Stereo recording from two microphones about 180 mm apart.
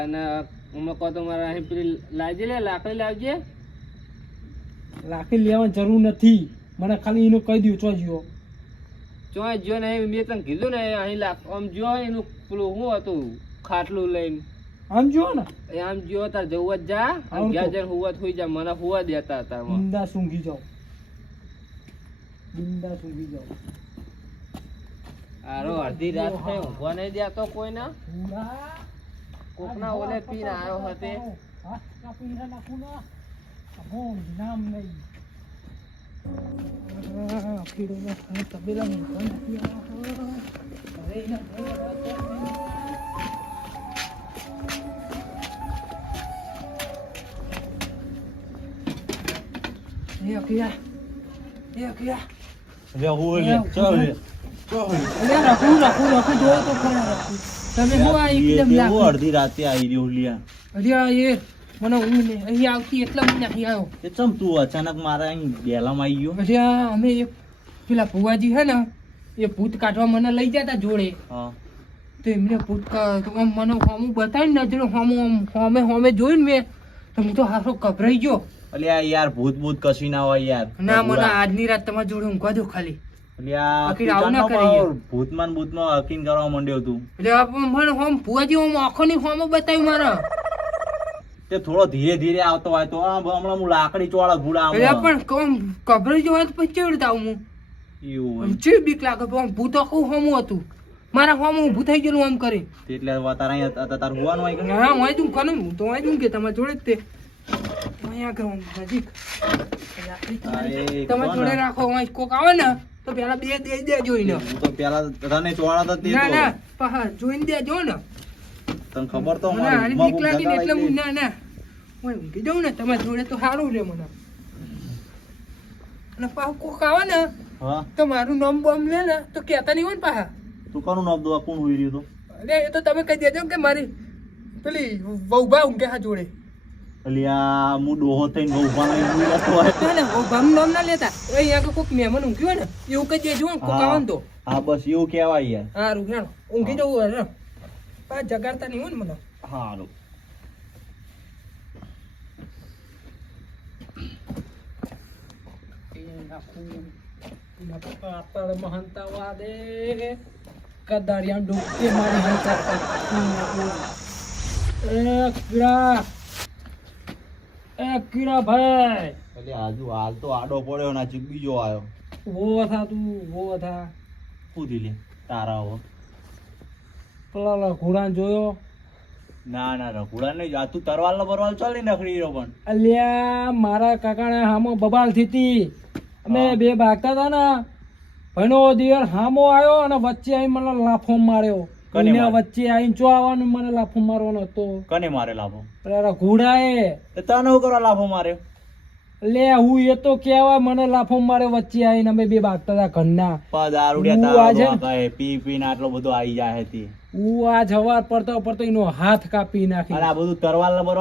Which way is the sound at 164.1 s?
Centre (ahead or behind).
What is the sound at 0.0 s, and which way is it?
Speech, centre (ahead or behind).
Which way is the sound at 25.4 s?
Centre (ahead or behind).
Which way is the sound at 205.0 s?
60° right (ahead or behind).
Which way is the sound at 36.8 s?
Centre (ahead or behind).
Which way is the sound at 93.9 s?
10° right (ahead or behind).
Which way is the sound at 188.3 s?
Centre (ahead or behind).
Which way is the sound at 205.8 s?
15° right (ahead or behind).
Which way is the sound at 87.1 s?
Centre (ahead or behind).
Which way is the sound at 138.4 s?
Centre (ahead or behind).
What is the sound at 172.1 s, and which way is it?
A man's voice, centre (ahead or behind).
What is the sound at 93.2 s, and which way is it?
A man's voice, 10° right (ahead or behind).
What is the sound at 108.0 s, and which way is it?
Speech, centre (ahead or behind).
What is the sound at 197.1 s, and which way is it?
A man's voice, 15° right (ahead or behind).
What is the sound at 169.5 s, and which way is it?
A man's voice, 10° right (ahead or behind).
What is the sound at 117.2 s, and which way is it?
A woman's voice, centre (ahead or behind).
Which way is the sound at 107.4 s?
Centre (ahead or behind).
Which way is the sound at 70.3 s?
Centre (ahead or behind).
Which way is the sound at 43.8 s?
Centre (ahead or behind).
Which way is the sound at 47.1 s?
Centre (ahead or behind).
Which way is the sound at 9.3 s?
Centre (ahead or behind).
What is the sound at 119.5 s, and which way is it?
A woman's voice, centre (ahead or behind).